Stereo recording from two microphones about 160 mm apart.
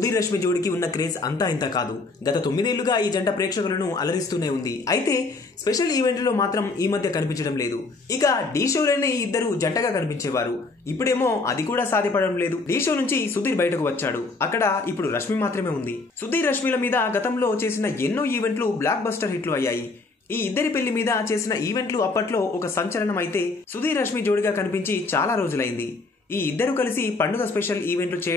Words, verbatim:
రష్మి జోడికి ఉన్న క్రేజ్ అంతా ఇంత కాదు. గత తొమ్మిదేళ్లుగా ఈ జంట ప్రేక్షకులను అలరిస్తూనే ఉంది. అయితే స్పెషల్ ఈవెంట్లో మాత్రం ఈ మధ్య కనిపించడం లేదు. ఇక ఢీ షోలోనే ఈ ఇద్దరు జంటగా కనిపించేవారు. ఇప్పుడేమో అది కూడా సాధ్యపడడం లేదు. ఢీ షో నుంచి సుధీర్ బయటకు వచ్చాడు. అక్కడ ఇప్పుడు రష్మి మాత్రమే ఉంది. సుధీర్ రష్మిల మీద గతంలో చేసిన ఎన్నో ఈవెంట్లు బ్లాక్ బస్టర్ హిట్లు అయ్యాయి. ఈ ఇద్దరి పెళ్లి మీద చేసిన ఈవెంట్లు అప్పట్లో ఒక సంచలనం. అయితే సుధీర్ రష్మి జోడిగా కనిపించి చాలా రోజులైంది. ఈ ఇద్దరు కలిసి పండుగ స్పెషల్ ఈవెంట్లు చేయడం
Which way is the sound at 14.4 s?
15° left (ahead or behind).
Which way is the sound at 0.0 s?
20° left (ahead or behind).